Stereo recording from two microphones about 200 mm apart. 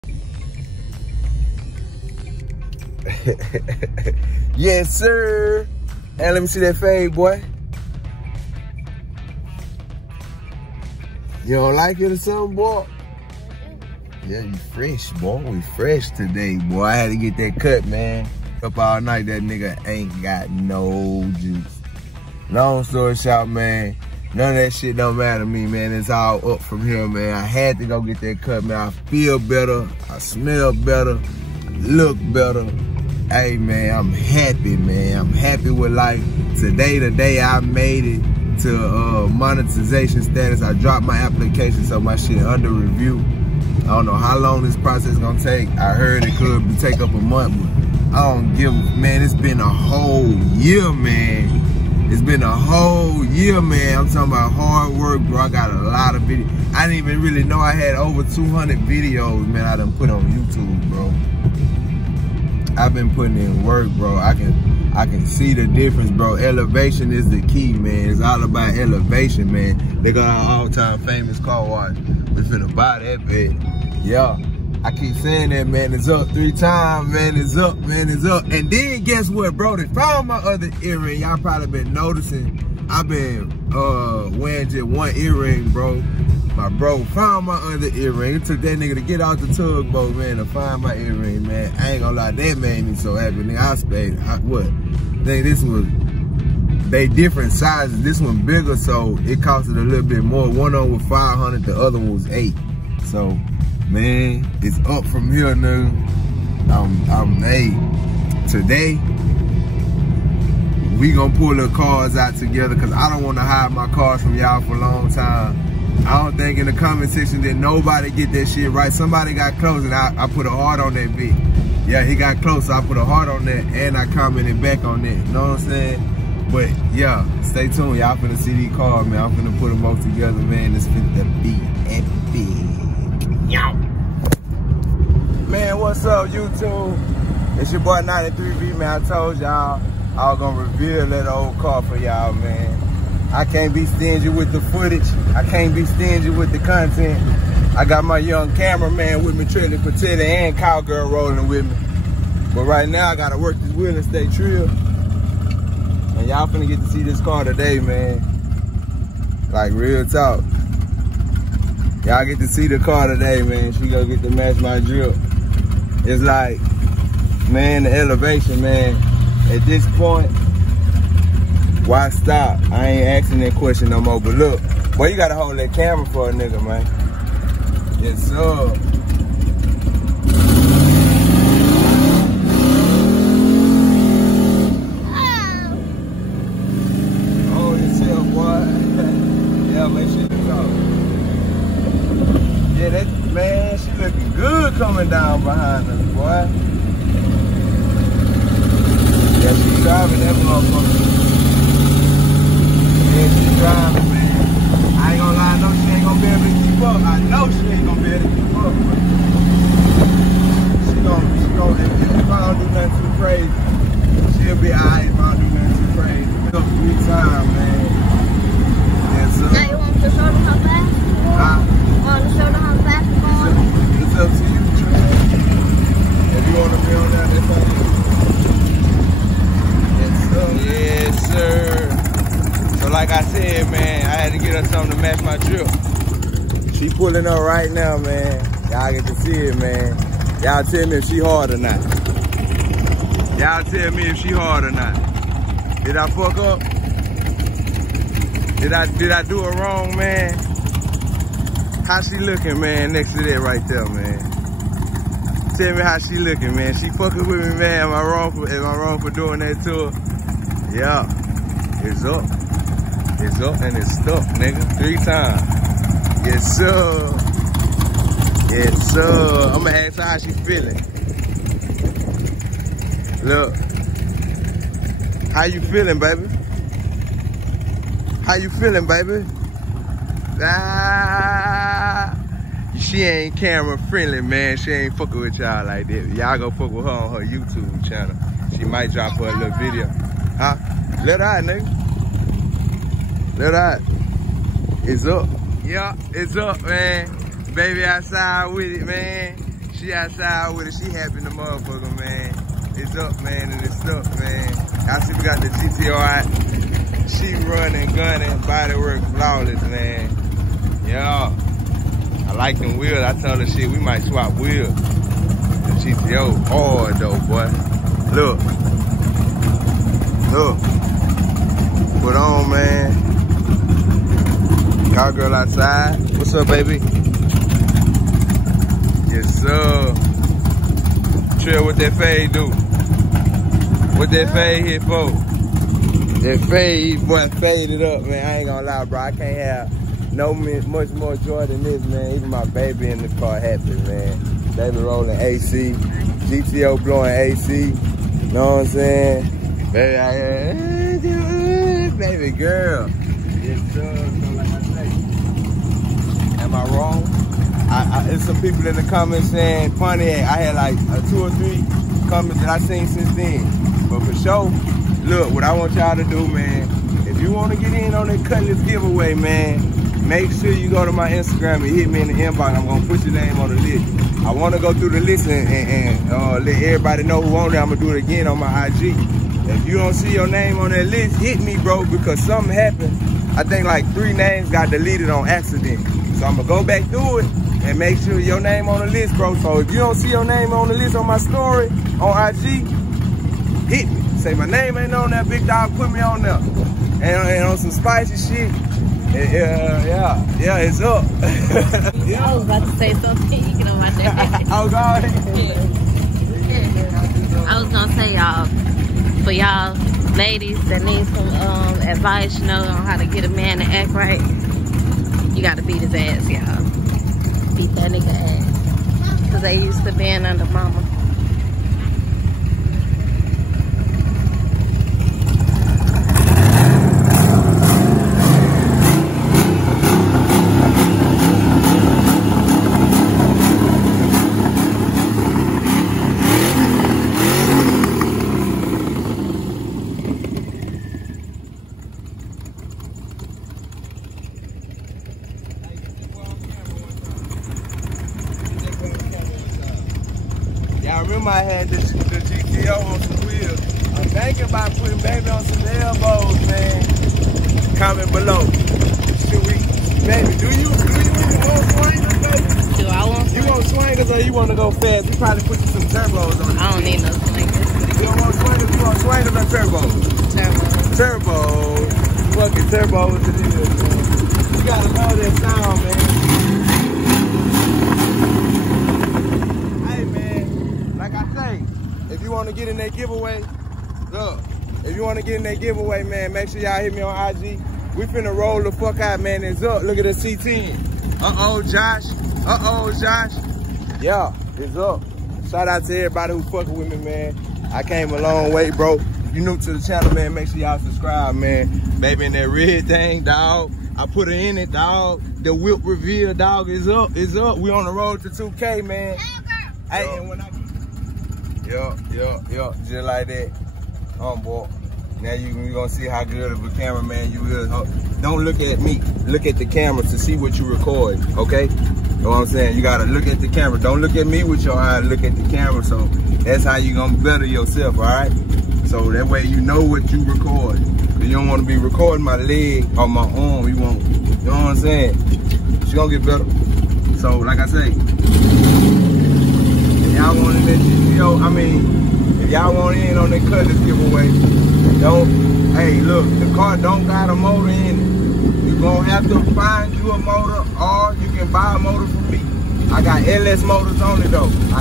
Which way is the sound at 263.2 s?
10° right (ahead or behind).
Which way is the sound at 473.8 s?
15° right (ahead or behind).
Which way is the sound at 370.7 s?
5° right (ahead or behind).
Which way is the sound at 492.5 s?
20° right (ahead or behind).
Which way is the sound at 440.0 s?
40° right (ahead or behind).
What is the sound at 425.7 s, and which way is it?
Vehicle, 15° right (ahead or behind).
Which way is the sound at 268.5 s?
15° right (ahead or behind).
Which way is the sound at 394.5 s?
Centre (ahead or behind).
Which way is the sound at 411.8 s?
Centre (ahead or behind).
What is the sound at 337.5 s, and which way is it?
Speech, 20° right (ahead or behind).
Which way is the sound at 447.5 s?
Centre (ahead or behind).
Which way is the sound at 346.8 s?
15° right (ahead or behind).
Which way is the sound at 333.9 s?
10° right (ahead or behind).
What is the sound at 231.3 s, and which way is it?
Vehicle, centre (ahead or behind).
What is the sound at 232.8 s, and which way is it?
Speech, centre (ahead or behind).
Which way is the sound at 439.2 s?
20° right (ahead or behind).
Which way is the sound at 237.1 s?
15° right (ahead or behind).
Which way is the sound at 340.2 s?
15° right (ahead or behind).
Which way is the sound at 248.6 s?
10° right (ahead or behind).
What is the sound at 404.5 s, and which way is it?
Speech, centre (ahead or behind).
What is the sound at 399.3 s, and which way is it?
Speech, centre (ahead or behind).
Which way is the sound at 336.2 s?
10° right (ahead or behind).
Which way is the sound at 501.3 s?
50° right (ahead or behind).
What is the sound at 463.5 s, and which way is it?
Speech, 45° right (ahead or behind).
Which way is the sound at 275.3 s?
15° right (ahead or behind).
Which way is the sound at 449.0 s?
35° left (ahead or behind).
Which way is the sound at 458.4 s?
40° left (ahead or behind).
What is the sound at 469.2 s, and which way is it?
Speech, centre (ahead or behind).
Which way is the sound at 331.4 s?
10° right (ahead or behind).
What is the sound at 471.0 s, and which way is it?
Speech, 15° left (ahead or behind).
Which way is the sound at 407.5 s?
20° right (ahead or behind).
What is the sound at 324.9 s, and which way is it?
Speech, 10° right (ahead or behind).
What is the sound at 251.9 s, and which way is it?
Speech, 10° right (ahead or behind).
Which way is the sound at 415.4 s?
5° right (ahead or behind).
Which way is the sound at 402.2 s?
45° right (ahead or behind).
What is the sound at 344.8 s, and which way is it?
Speech, 15° right (ahead or behind).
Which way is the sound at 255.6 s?
15° right (ahead or behind).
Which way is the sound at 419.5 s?
10° right (ahead or behind).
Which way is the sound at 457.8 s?
Centre (ahead or behind).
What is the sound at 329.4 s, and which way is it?
Speech, 10° right (ahead or behind).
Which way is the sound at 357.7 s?
5° left (ahead or behind).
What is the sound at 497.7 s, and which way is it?
Speech, centre (ahead or behind).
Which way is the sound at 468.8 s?
15° left (ahead or behind).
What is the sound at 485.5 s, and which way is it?
Speech, 10° right (ahead or behind).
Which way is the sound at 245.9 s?
15° right (ahead or behind).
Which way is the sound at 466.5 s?
10° right (ahead or behind).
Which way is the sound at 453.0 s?
40° left (ahead or behind).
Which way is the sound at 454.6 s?
35° left (ahead or behind).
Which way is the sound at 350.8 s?
10° right (ahead or behind).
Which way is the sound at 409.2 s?
Centre (ahead or behind).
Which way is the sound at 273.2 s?
20° right (ahead or behind).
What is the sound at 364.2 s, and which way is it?
Speech, centre (ahead or behind).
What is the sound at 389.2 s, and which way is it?
Speech, 10° right (ahead or behind).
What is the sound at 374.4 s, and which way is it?
Speech, 10° right (ahead or behind).